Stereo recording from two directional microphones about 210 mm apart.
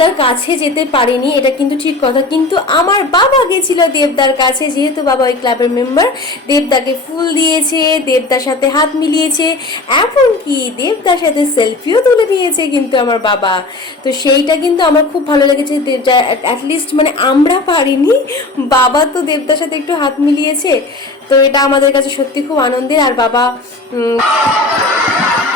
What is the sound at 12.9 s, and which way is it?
A woman's voice, 20° left (ahead or behind).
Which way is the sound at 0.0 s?
25° left (ahead or behind).